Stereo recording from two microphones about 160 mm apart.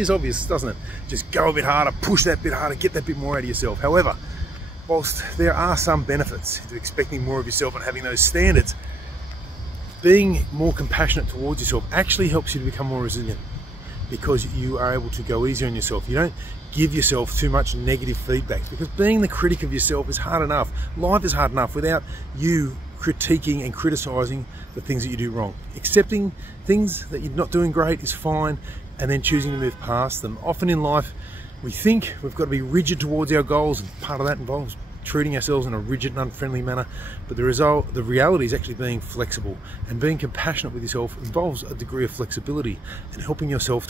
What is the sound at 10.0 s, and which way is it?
Speech, 10° right (ahead or behind).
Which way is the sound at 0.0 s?
5° right (ahead or behind).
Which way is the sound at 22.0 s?
15° right (ahead or behind).